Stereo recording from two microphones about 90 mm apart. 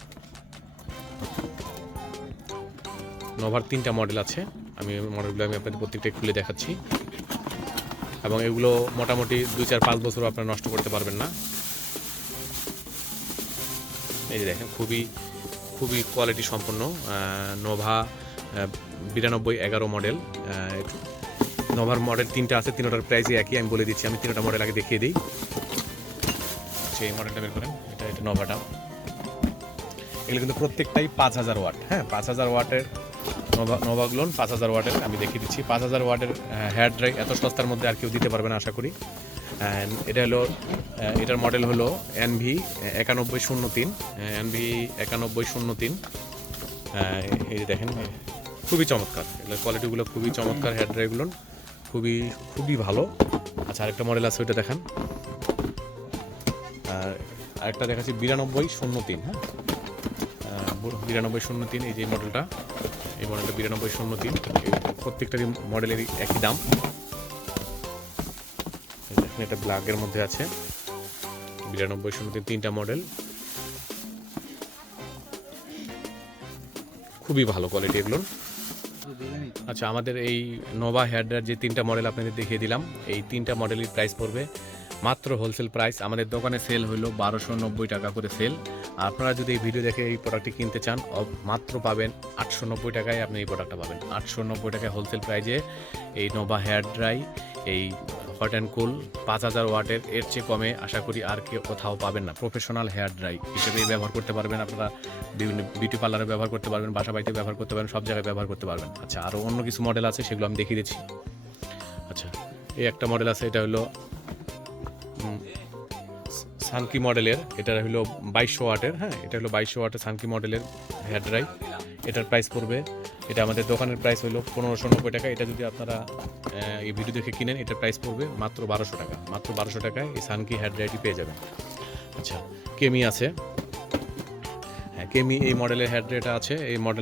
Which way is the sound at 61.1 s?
15° left (ahead or behind).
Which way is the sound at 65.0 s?
20° left (ahead or behind).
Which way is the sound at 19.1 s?
5° right (ahead or behind).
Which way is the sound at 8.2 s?
15° left (ahead or behind).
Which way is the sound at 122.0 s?
20° left (ahead or behind).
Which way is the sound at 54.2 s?
10° left (ahead or behind).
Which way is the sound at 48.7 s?
10° left (ahead or behind).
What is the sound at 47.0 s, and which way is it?
Speech, 20° left (ahead or behind).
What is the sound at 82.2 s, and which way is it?
Speech, 10° left (ahead or behind).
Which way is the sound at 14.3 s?
5° left (ahead or behind).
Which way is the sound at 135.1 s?
35° left (ahead or behind).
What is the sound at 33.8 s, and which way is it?
Speech, 10° left (ahead or behind).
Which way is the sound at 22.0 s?
15° left (ahead or behind).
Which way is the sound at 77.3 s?
55° left (ahead or behind).